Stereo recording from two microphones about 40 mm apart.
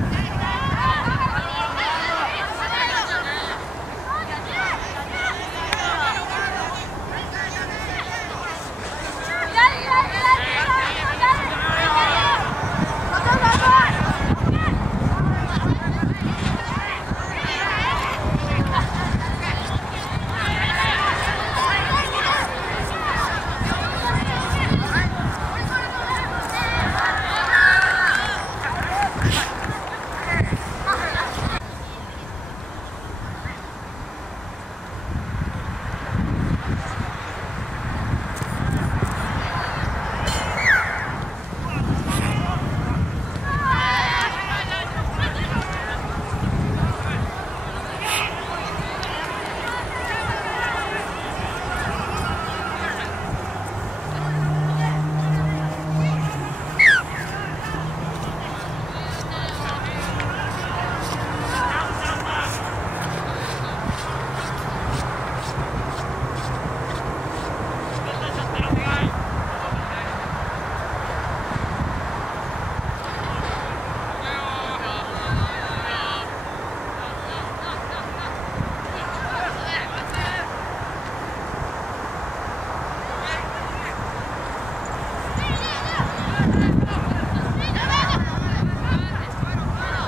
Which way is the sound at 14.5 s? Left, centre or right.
Centre.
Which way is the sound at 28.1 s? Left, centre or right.
Centre.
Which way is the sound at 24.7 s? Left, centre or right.
Right.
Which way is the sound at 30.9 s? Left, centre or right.
Right.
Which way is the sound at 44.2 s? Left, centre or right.
Centre.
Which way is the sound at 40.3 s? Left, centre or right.
Centre.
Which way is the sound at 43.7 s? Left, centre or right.
Centre.